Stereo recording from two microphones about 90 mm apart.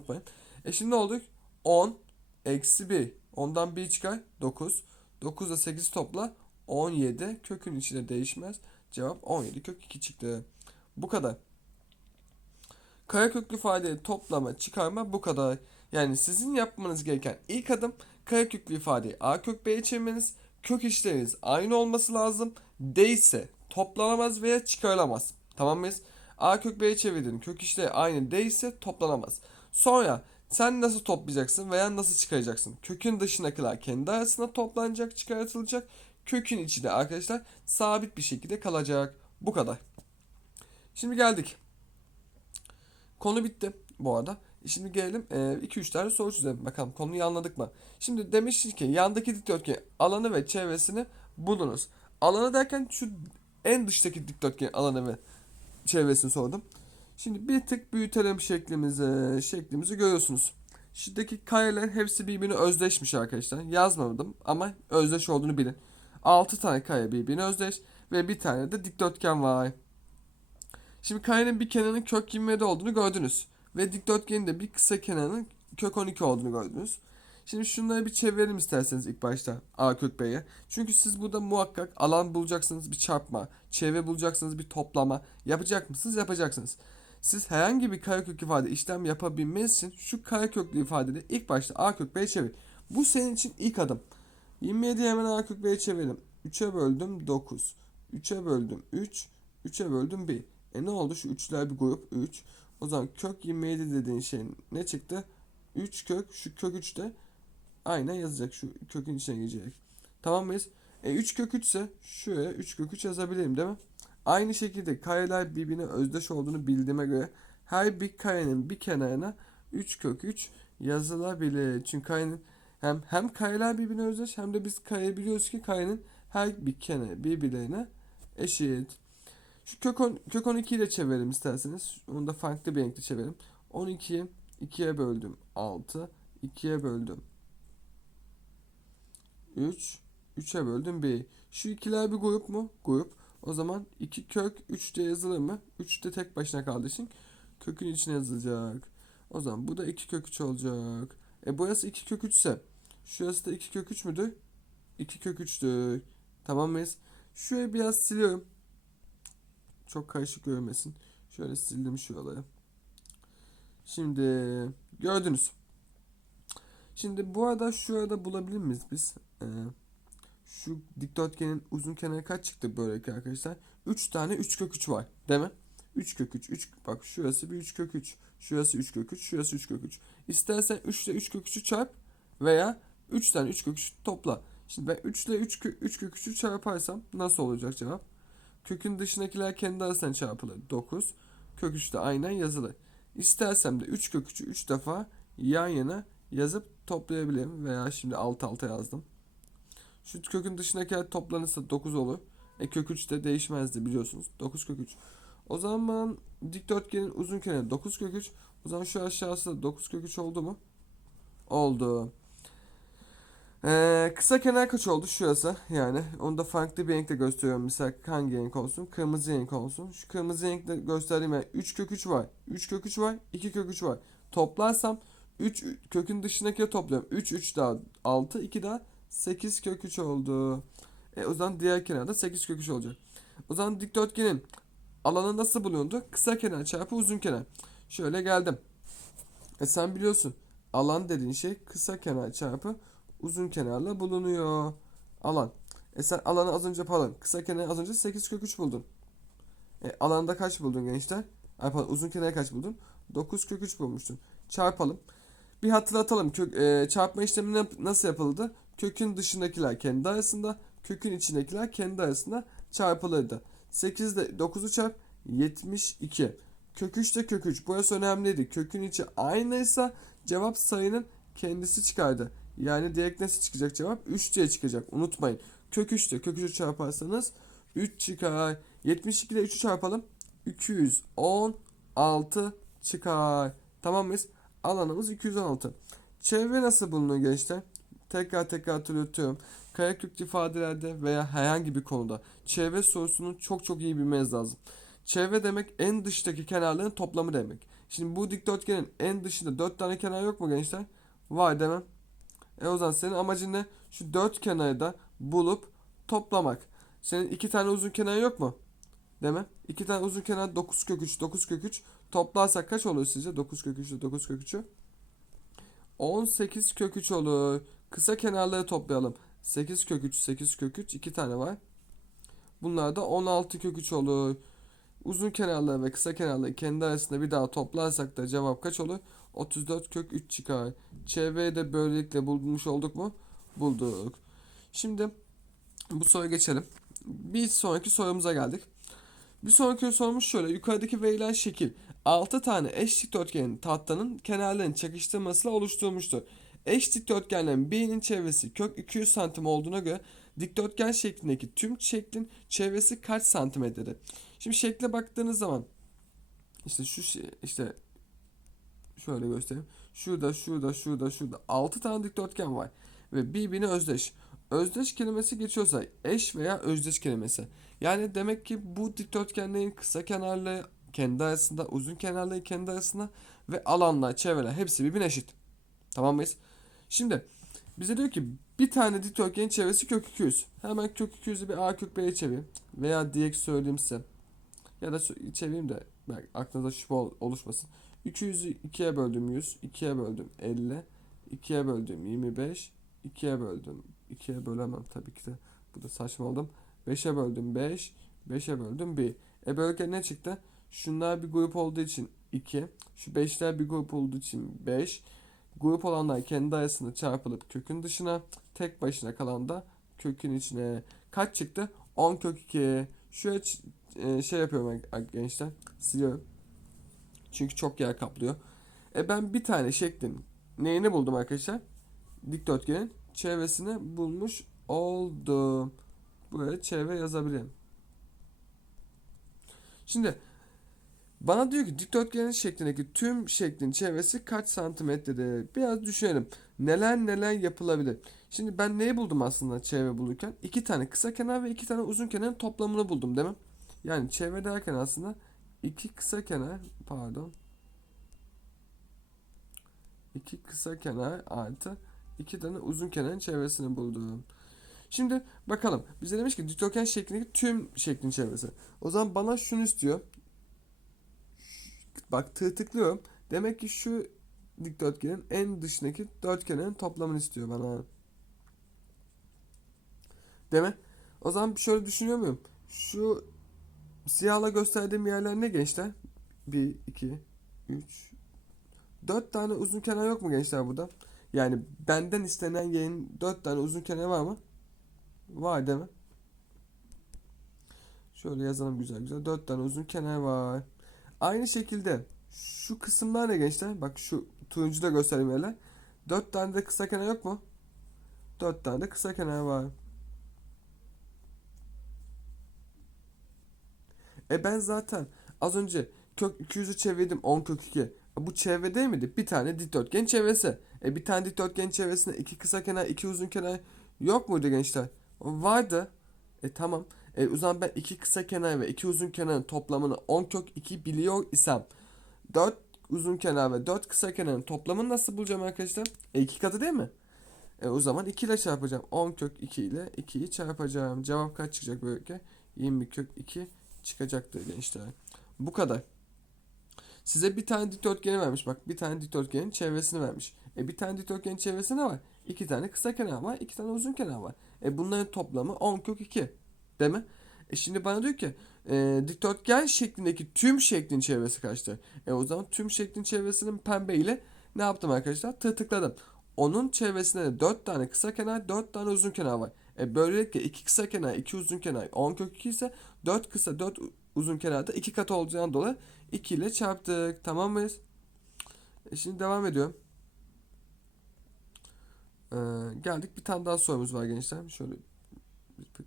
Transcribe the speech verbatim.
E şimdi ne olduk? on eksi bir. ondan bir çıkar. dokuz. dokuz ile sekizi topla. on yedi. Kökün içinde değişmez. Cevap on yedi kök iki çıktı. Bu kadar. Kareköklü ifadeyi toplama, çıkarma bu kadar. Yani sizin yapmanız gereken ilk adım kareköklü ifadeyi a kök b'ye çevirmeniz. Kök içleriniz aynı olması lazım. Değilse toplanamaz veya çıkarılamaz. Tamam mıyız? A kök b'ye çevirdin. Kök içleri aynı değilse toplanamaz. Sonra sen nasıl toplayacaksın veya nasıl çıkaracaksın? Kökün dışındakiler kendi arasında toplanacak, çıkartılacak. Kökün içi de arkadaşlar sabit bir şekilde kalacak. Bu kadar. Şimdi geldik. Konu bitti bu arada. Şimdi gelelim iki üç tane soru çözelim. Bakalım konuyu anladık mı? Şimdi demiştik ki yandaki dikdörtgen alanı ve çevresini bulunuz. Alanı derken şu en dıştaki dikdörtgen alanı ve çevresini sordum. Şimdi bir tık büyütelim şeklimizi. Şeklimizi görüyorsunuz. Şuradaki kareler hepsi birbirine özdeşmiş arkadaşlar. Yazmadım ama özdeş olduğunu bilin. altı tane kare birbirine özdeş ve bir tane de dikdörtgen var. Şimdi karenin bir kenarının kök yirmi yedi olduğunu gördünüz. Ve dikdörtgenin de bir kısa kenarının kök on iki olduğunu gördünüz. Şimdi şunları bir çevirelim isterseniz ilk başta a kök b'ye. Çünkü siz burada muhakkak alan bulacaksınız, bir çarpma. Çevre bulacaksınız, bir toplama. Yapacak mısınız? Yapacaksınız. Siz herhangi bir karekök ifade işlem yapabilmeniz için şu kareköklü ifadeyi ilk başta a kök b'ye çevir. Bu senin için ilk adım. yirmi yediyi hemen a kök b'ye çevirelim. üçe böldüm dokuz. üçe böldüm üç. üçe böldüm bir. E ne oldu? Şu üçler bir grup üç. O zaman kök yirmi yedi dediğin şey ne çıktı? üç kök. Şu kök üç de aynen yazacak. Şu kökün içine girecek. Tamam mıyız? E üç kök üç ise şuraya üç kök üç yazabilirim değil mi? Aynı şekilde kareler birbirine özdeş olduğunu bildiğime göre her bir karenin bir kenarına üç kök üç yazılabilir. Çünkü karenin hem hem kareler birbirine özdeş hem de biz kareyi biliyoruz ki karenin her bir kenarı birbirlerine eşit. Şu kök, on, kök on ikiyi de çevirelim isterseniz. Onu da farklı bir renkte çevirelim. on ikiyi ikiye böldüm altı. ikiye böldüm üç. üçe böldüm bir. Şu ikiler bir grup mu? Grup. O zaman iki kök üç de yazılır mı? üç de tek başına kaldığı için kökün içine yazılacak. O zaman bu da iki kök üç olacak. E burası iki kök üç ise şurası da iki kök üç müdür? iki kök üçtür. Tamam mıyız? Şurayı biraz siliyorum. Çok karışık görmesin. Şöyle sildim şuraları. Şimdi gördünüz. Şimdi bu arada şurada bulabilir miyiz biz? Ee, şu dikdörtgenin uzun kenarı kaç çıktı böylelikle arkadaşlar? üç tane üç kök üç var değil mi? üç kök üç. üç, bak şurası bir üç kök üç. Şurası üç kök üç. Şurası üç kök üç. İstersen üç ile üç kök üçü çarp veya üç tane üç kök üç topla. Şimdi ben üç ile üç kök üçü çarparsam nasıl olacak cevap? Kökün dışındakiler kendi arasından çarpılır. dokuz. Kök üç de aynen yazılır. İstersem de üç kök üçü üç defa yan yana yazıp toplayabilirim. Veya şimdi alt alta yazdım. Şu kökün dışındakiler toplanırsa dokuz olur. E kök üç de değişmezdi biliyorsunuz. dokuz kök üç. O zaman dikdörtgenin uzun kenarı dokuz kök üç. O zaman şu aşağısı da dokuz kök üç oldu mu? Oldu. Ee, kısa kenar kaç oldu? Şurası. Yani onu da farklı bir renkle gösteriyorum. Mesela hangi renk olsun? Kırmızı renk olsun. Şu kırmızı renkle gösterdiğim yer üç kök üç var. üç kök üç var. iki kök üç var. Toplarsam üç kökün dışındaki topluyorum. üç, üç daha altı, iki daha sekiz kök üç oldu. E, o zaman diğer kenarda sekiz kök üç olacak. O zaman dikdörtgenin alanı nasıl bulunuyordu? Kısa kenar çarpı uzun kenar. Şöyle geldim. E sen biliyorsun. Alan dediğin şey kısa kenar çarpı uzun kenarla bulunuyor. Alan. E sen alanı az önce pardon. Kısa kenarı az önce sekiz kök üç buldun. E alanda kaç buldun gençler? Ay pardon, uzun kenarı kaç buldun? dokuz kök üç bulmuştun. Çarpalım. Bir hatırlatalım. Kök, e, çarpma işlemi nasıl yapıldı? Kökün dışındakiler kendi arasında, kökün içindekiler kendi arasında çarpılırdı. sekiz ile dokuzu çarp yetmiş iki. Kök üç de kök üç. Burası önemliydi. Kökün içi aynıysa cevap sayının kendisi çıkardı. Yani direkt nasıl çıkacak cevap? üç diye çıkacak. Unutmayın. Kök üç de kök üçü çarparsanız üç çıkar. yetmiş iki ile üçü çarpalım. iki yüz on altı çıkar. Tamam mıyız? Alanımız iki yüz on altı. Çevre nasıl bulunur gençler? Tekrar tekrar hatırlatıyorum. Karekök ifadelerde veya herhangi bir konuda çevre sorusunu çok çok iyi bilmeniz lazım. Çevre demek en dıştaki kenarların toplamı demek. Şimdi bu dikdörtgenin en dışında dört tane kenar yok mu gençler? Var demem. E o zaman senin amacın ne? Şu dört kenarı da bulup toplamak. Senin iki tane uzun kenarı yok mu? Değil mi? iki tane uzun kenar dokuz kök üç, dokuz kök üç. Toplarsak kaç olur sizce? dokuz kök üç, dokuz kök üçü. on sekiz kök üç olur. Kısa kenarları toplayalım. sekiz kök üç, sekiz kök üç. iki tane var. Bunlar da on altı kök üç olur. Uzun kenarları ve kısa kenarları kendi arasında bir daha toplarsak da cevap kaç olur? otuz dört kök üç çıkar. Çevreyi de böylelikle bulmuş olduk mu? Bulduk. Şimdi bu soruya geçelim. Bir sonraki sorumuza geldik. Bir sonraki sorumuz şöyle. Yukarıdaki verilen şekil altı tane eş dikdörtgenin tahtanın kenarlarını çakıştırmasıyla oluşturmuştur. Eş dikdörtgenlerin birinin çevresi kök iki yüz santim olduğuna göre dikdörtgen şeklindeki tüm şeklin çevresi kaç santimetredir? Şimdi şekle baktığınız zaman işte şu şey, işte şöyle göstereyim. Şurada, şurada, şurada, şurada altı tane dikdörtgen var ve birbirine özdeş. Özdeş kelimesi geçiyorsa eş veya özdeş kelimesi. Yani demek ki bu dikdörtgenlerin kısa kenarları kendi arasında, uzun kenarları kendi arasında ve alanlar, çevreler hepsi birbirine eşit. Tamam mıyız? Şimdi bize diyor ki bir tane dikdörtgenin çevresi kök iki yüz. Hemen kök iki yüz'ü bir a kök b'ye çevireyim. Veya direkt söyleyeyim size. Ya da çevireyim de belki aklınıza şüphe oluşmasın. iki yüz'ü ikiye böldüm yüz, ikiye böldüm elli, ikiye böldüm yirmi beş, ikiye böldüm, ikiye bölemem tabii ki de. Bu da saçma oldum. beşe böldüm beş, beşe böldüm bir. E böylece ne çıktı? Şunlar bir grup olduğu için iki, şu beşler bir grup olduğu için beş. Grup olanlar kendi arasında çarpılıp kökün dışına, tek başına kalan da kökün içine. Kaç çıktı? on kök iki. Şöyle e, şey yapıyorum gençler. Siliyorum. Çünkü çok yer kaplıyor. E ben bir tane şeklin neyini buldum arkadaşlar? Dikdörtgenin çevresini bulmuş oldum. Buraya çevre yazabilirim. Şimdi bana diyor ki dikdörtgenin şeklindeki tüm şeklin çevresi kaç santimetredir? Biraz düşünelim. Neler neler yapılabilir? Şimdi ben neyi buldum aslında çevre bulurken? İki tane kısa kenar ve iki tane uzun kenarın toplamını buldum değil mi? Yani çevre derken aslında iki kısa kenar, pardon. İki kısa kenar artı iki tane uzun kenarın çevresini buldum. Şimdi bakalım. Bize demiş ki dikdörtgen şeklindeki tüm şeklin çevresi. O zaman bana şunu istiyor. Bak tırtıklıyorum. Demek ki şu dikdörtgenin en dışındaki dört kenarın toplamını istiyor bana. Değil mi? O zaman şöyle düşünüyor muyum? Şu siyahla gösterdiğim yerler ne gençler? bir, iki, üç, dört tane uzun kenar yok mu gençler burada? Yani benden istenen yerin dört tane uzun kenar var mı? Var değil mi? Şöyle yazalım güzel güzel. dört tane uzun kenar var. Aynı şekilde şu kısımlar ne gençler? Bak şu turuncu da göstereyim yerler. dört tane de kısa kenar yok mu? dört tane de kısa kenar var. E ben zaten az önce kök iki yüz'ü çevirdim on kök iki. Bu çevre değil miydi? Bir tane dikdörtgen çevresi. E bir tane dikdörtgen çevresinde iki kısa kenar, iki uzun kenar yok muydu gençler? Vardı. E tamam. E o zaman ben iki kısa kenar ve iki uzun kenarın toplamını on kök iki biliyor isem dört uzun kenar ve dört kısa kenarın toplamını nasıl bulacağım arkadaşlar? E iki katı değil mi? E o zaman iki ile çarpacağım. on kök iki ile ikiyi çarpacağım. Cevap kaç çıkacak böylece? yirmi kök iki çıkacaktır gençler. Bu kadar. Size bir tane dikdörtgeni vermiş. Bak bir tane dikdörtgenin çevresini vermiş. E bir tane dikdörtgenin çevresinde ne var? iki tane kısa kenar var. iki tane uzun kenar var. E bunların toplamı on kök iki. Değil mi? E şimdi bana diyor ki e, dikdörtgen şeklindeki tüm şeklin çevresi kaçtır? E o zaman tüm şeklin çevresinin pembe ile ne yaptım arkadaşlar? Tırtıkladım. Onun çevresinde de dört tane kısa kenar, dört tane uzun kenar var. E böylelikle iki kısa kenar, iki uzun kenar on kök iki ise dört kısa, dört uzun kenarda iki katı olacağından dolayı iki ile çarptık. Tamam mıyız? E şimdi devam ediyorum. Ee, geldik bir tane daha sorumuz var gençler. Şöyle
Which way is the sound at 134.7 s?
20° left (ahead or behind).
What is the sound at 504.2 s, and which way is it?
Speech, 30° left (ahead or behind).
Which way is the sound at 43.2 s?
5° left (ahead or behind).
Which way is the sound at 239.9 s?
35° left (ahead or behind).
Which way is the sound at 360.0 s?
20° left (ahead or behind).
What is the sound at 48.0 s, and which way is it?
Speech, 10° left (ahead or behind).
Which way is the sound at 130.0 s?
20° left (ahead or behind).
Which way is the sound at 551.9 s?
10° left (ahead or behind).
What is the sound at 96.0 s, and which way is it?
Speech, 30° left (ahead or behind).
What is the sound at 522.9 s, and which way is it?
Speech, 35° left (ahead or behind).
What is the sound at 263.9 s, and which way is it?
Speech, 35° left (ahead or behind).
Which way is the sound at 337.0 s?
90° right.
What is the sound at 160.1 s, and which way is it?
Speech, 30° left (ahead or behind).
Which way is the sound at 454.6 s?
15° left (ahead or behind).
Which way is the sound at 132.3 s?
20° left (ahead or behind).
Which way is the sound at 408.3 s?
20° left (ahead or behind).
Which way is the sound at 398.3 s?
20° left (ahead or behind).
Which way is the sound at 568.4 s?
10° left (ahead or behind).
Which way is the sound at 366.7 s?
Centre (ahead or behind).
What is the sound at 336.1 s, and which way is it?
Speech, 90° right.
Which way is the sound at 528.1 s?
25° left (ahead or behind).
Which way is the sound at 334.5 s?
5° left (ahead or behind).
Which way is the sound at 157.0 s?
30° left (ahead or behind).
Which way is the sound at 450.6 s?
25° left (ahead or behind).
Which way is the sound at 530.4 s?
15° left (ahead or behind).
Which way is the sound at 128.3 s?
25° left (ahead or behind).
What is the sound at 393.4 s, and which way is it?
Speech, 20° left (ahead or behind).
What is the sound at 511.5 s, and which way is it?
Speech, 30° left (ahead or behind).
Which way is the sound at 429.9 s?
15° left (ahead or behind).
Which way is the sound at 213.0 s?
20° left (ahead or behind).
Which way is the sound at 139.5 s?
30° left (ahead or behind).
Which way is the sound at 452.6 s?
20° left (ahead or behind).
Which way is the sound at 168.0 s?
30° left (ahead or behind).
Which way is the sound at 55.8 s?
20° left (ahead or behind).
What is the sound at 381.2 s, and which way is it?
Speech, 25° left (ahead or behind).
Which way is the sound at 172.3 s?
20° left (ahead or behind).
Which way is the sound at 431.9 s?
5° left (ahead or behind).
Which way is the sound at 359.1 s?
15° left (ahead or behind).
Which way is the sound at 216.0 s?
35° left (ahead or behind).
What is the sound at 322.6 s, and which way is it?
Speech, 15° left (ahead or behind).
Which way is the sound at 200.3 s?
10° left (ahead or behind).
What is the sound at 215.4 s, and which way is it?
Speech, 25° left (ahead or behind).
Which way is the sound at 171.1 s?
30° left (ahead or behind).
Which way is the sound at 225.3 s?
30° left (ahead or behind).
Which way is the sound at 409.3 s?
20° left (ahead or behind).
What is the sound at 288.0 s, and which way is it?
Speech, 25° left (ahead or behind).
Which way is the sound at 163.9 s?
25° left (ahead or behind).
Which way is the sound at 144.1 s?
15° left (ahead or behind).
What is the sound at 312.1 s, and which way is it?
Speech, 20° left (ahead or behind).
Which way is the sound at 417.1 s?
10° left (ahead or behind).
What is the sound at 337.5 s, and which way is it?
Speech, 10° left (ahead or behind).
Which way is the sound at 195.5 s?
15° left (ahead or behind).